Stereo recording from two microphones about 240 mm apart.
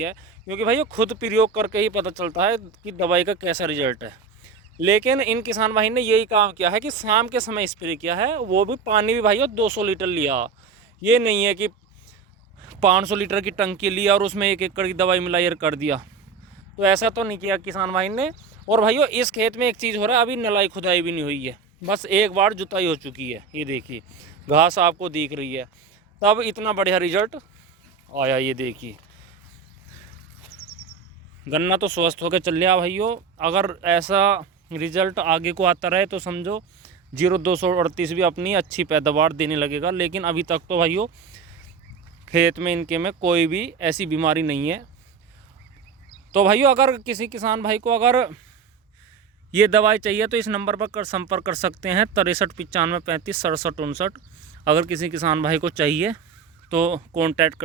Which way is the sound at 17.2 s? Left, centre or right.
Centre.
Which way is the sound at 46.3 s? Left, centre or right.
Centre.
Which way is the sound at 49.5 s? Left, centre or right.
Centre.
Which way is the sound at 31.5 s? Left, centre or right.
Centre.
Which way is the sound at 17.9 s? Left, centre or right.
Centre.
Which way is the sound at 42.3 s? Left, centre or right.
Centre.